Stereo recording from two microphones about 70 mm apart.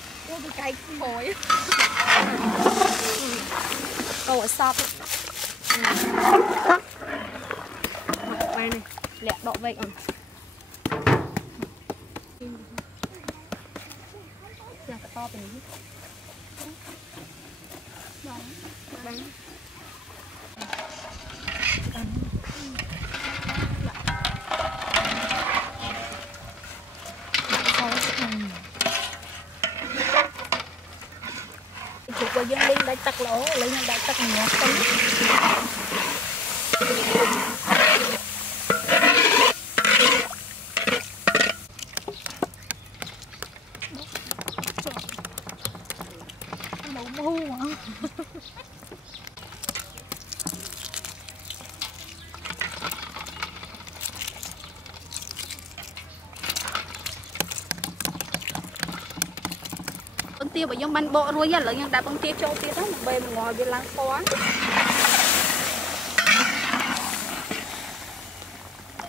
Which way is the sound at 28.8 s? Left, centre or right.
Right.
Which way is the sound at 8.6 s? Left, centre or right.
Left.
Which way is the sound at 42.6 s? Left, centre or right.
Right.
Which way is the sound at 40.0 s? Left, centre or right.
Centre.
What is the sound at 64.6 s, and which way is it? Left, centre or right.
Vehicle, centre.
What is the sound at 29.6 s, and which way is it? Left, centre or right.
Stir, right.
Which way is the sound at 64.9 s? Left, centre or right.
Left.